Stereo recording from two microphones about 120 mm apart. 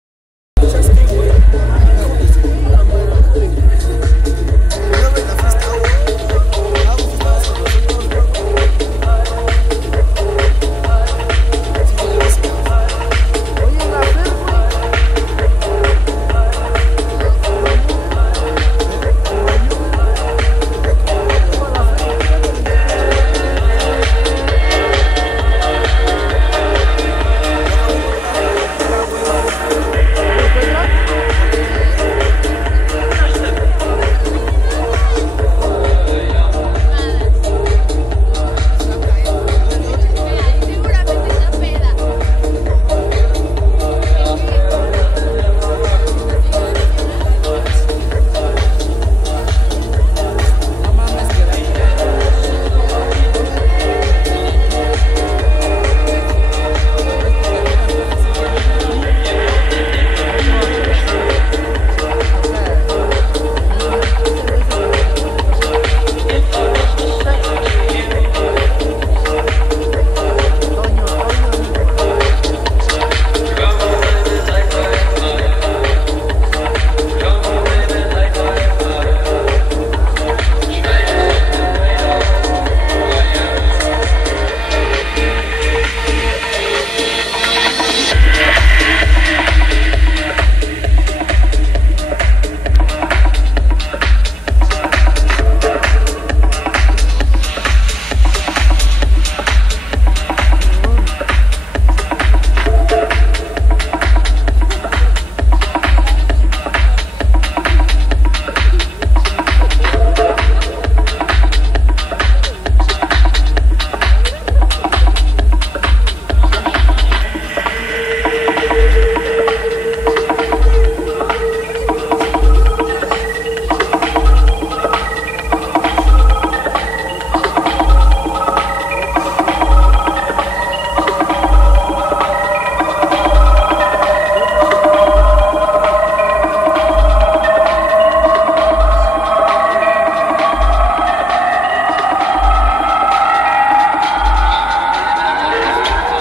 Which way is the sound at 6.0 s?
Centre (ahead or behind).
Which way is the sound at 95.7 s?
10° right (ahead or behind).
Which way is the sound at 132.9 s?
10° right (ahead or behind).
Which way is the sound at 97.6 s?
Centre (ahead or behind).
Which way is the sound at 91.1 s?
50° right (ahead or behind).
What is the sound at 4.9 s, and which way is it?
Music, 30° right (ahead or behind).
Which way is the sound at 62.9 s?
10° right (ahead or behind).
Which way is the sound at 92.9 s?
10° right (ahead or behind).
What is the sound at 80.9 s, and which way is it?
Music, 5° right (ahead or behind).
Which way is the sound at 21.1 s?
15° right (ahead or behind).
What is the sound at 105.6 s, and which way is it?
Music, 10° right (ahead or behind).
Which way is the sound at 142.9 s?
10° right (ahead or behind).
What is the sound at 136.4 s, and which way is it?
Music, 15° right (ahead or behind).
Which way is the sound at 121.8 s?
15° right (ahead or behind).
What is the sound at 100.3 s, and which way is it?
Music, 5° left (ahead or behind).